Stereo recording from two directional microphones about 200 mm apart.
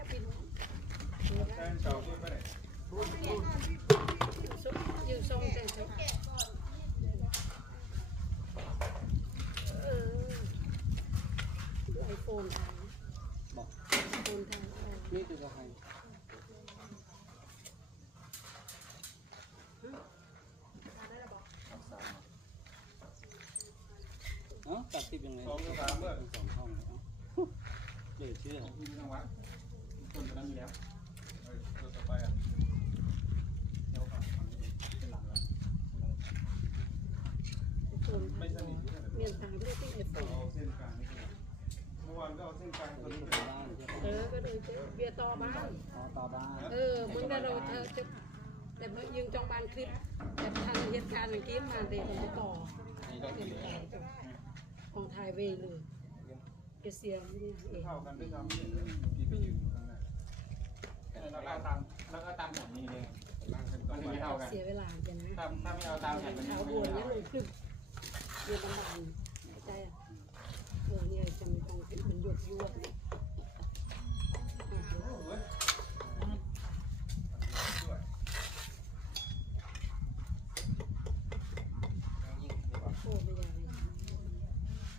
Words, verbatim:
นี่คืออะไรเนาะตัดติดยังไงสองสามเมื่อสองห้องเนาะเดี๋ยวเชื่อของพี่นวัดคนจะนั่งอยู่แล้วตัวต่อไปอ่ะเดี๋ยวครับเป็นหลังเลยไม่สนิทเมียนทางที่ที่เอฟเอาเส้นกลางนี่คือเมื่อวานก็เอาเส้นกลางตัวนี้เป็นบ้านเออก็เลยเบียร์ต่อบ้านต่อบ้านเออมึงได้เราเธอจะแต่เมื่อยืงจองบ้านคลิปแต่ทางเหตุการณ์เมื่อกี้มาเดี๋ยวเราต่อเป็นของไทยเวเลยเกษียณนี่เองเข้ากันด้วยซ้ำที่ไปยืมครั้งแรกแล้วก็ตามแล้วก็ตามแบบนี้เลยตอนนี้เท่ากันเสียเวลาจะนะถ้าถ้าไม่เอาตามแบบนี้เอาบวนนี่เลยคือเรียนบันไดใจอ่ะเออเนี่ยจะมีความคิดมันหยดยั่วโอ้ไม่ได้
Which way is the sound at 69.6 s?
50° right (ahead or behind).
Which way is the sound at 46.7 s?
50° right (ahead or behind).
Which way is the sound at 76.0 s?
Centre (ahead or behind).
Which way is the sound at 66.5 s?
45° right (ahead or behind).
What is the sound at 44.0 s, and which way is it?
Speech, 50° right (ahead or behind).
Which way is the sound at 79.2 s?
50° right (ahead or behind).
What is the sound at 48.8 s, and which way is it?
Speech, 50° right (ahead or behind).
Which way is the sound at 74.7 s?
50° right (ahead or behind).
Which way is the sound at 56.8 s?
45° right (ahead or behind).